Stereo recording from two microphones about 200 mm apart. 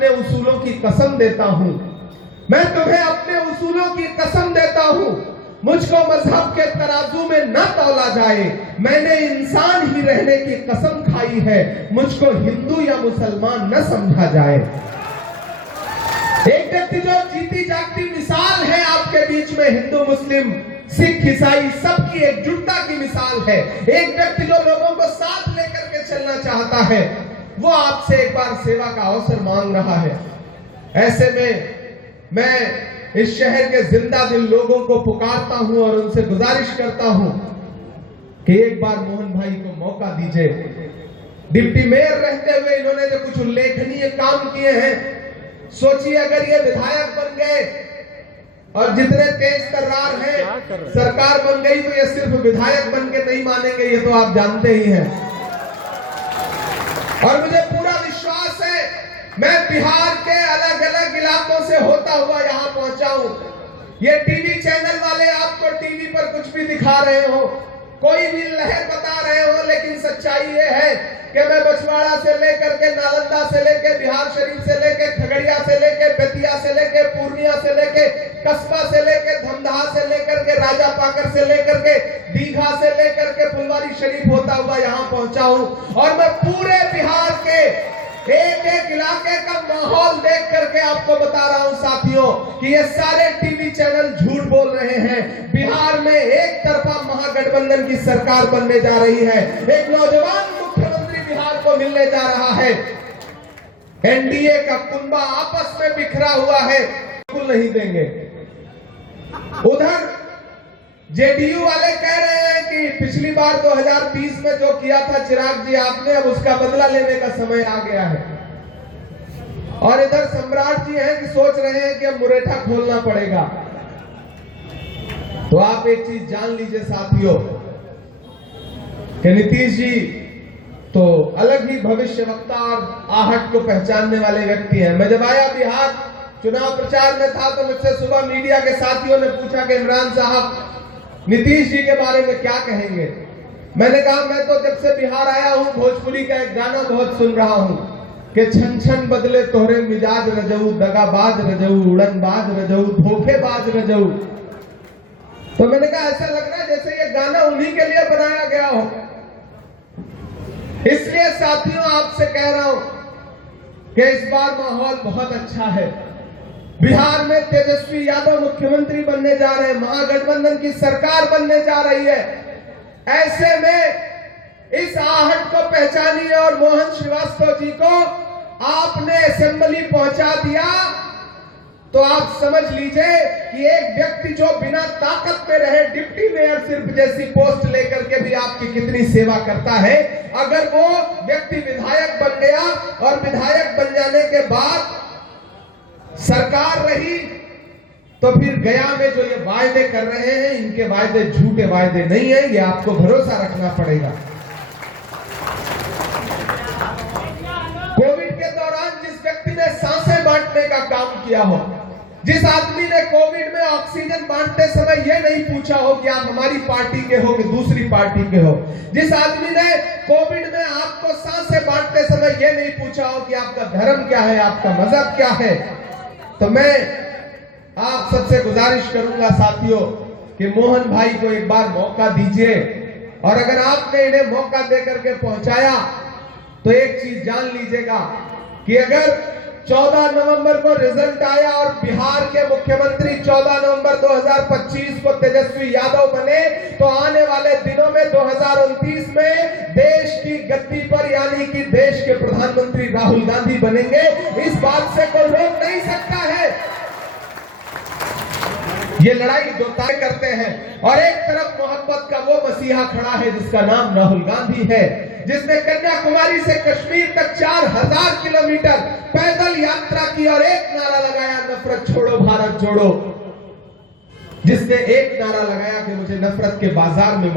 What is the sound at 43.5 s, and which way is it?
A man's voice, 50° right (ahead or behind).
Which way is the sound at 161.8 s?
50° right (ahead or behind).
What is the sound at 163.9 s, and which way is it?
A man's voice, 50° right (ahead or behind).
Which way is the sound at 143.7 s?
50° right (ahead or behind).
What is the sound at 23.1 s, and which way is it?
A man's voice, 50° right (ahead or behind).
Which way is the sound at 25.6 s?
50° right (ahead or behind).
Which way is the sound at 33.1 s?
50° right (ahead or behind).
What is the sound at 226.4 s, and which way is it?
A man's voice, 50° right (ahead or behind).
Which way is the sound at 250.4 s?
50° right (ahead or behind).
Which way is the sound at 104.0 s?
50° right (ahead or behind).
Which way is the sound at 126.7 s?
50° right (ahead or behind).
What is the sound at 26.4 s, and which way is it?
A man's voice, 50° right (ahead or behind).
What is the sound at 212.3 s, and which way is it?
A man's voice, 50° right (ahead or behind).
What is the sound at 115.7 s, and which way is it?
A man's voice, 50° right (ahead or behind).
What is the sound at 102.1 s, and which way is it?
A man's voice, 50° right (ahead or behind).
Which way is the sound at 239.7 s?
50° right (ahead or behind).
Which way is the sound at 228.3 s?
50° right (ahead or behind).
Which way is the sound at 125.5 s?
50° right (ahead or behind).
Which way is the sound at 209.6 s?
50° right (ahead or behind).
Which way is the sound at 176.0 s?
50° right (ahead or behind).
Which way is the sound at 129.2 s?
50° right (ahead or behind).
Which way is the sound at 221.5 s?
50° right (ahead or behind).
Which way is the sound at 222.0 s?
50° right (ahead or behind).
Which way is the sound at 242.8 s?
50° right (ahead or behind).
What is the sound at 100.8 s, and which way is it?
Music, 50° right (ahead or behind).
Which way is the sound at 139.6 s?
50° right (ahead or behind).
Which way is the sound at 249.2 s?
50° right (ahead or behind).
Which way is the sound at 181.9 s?
50° right (ahead or behind).